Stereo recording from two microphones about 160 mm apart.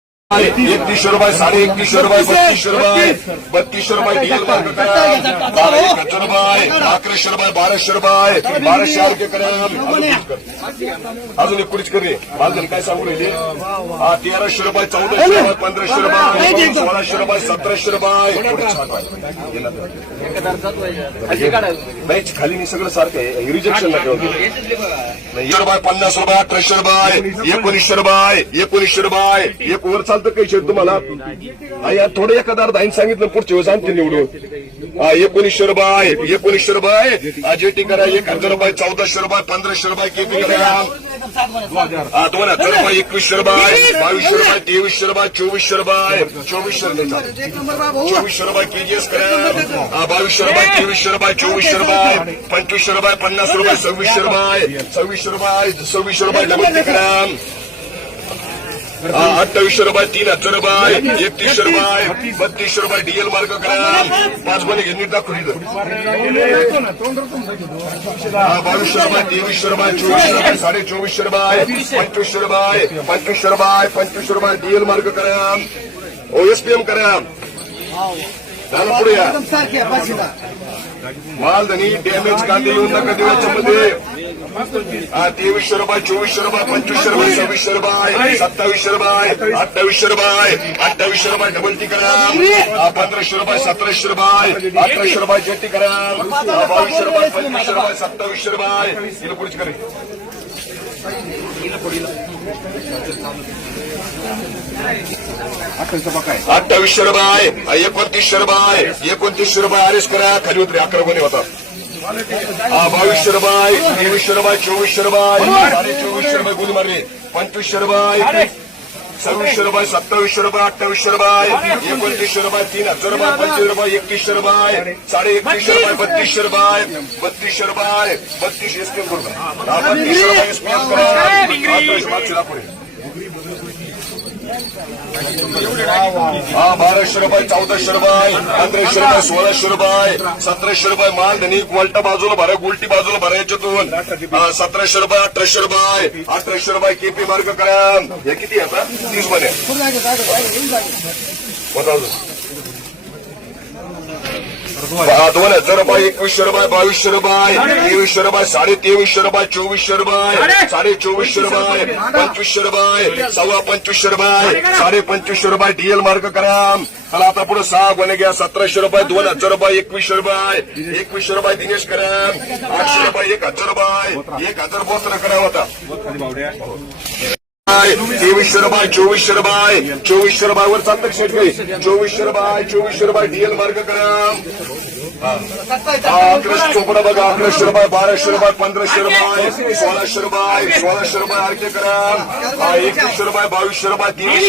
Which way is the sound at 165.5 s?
5° left (ahead or behind).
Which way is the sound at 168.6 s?
Centre (ahead or behind).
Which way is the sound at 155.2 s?
20° left (ahead or behind).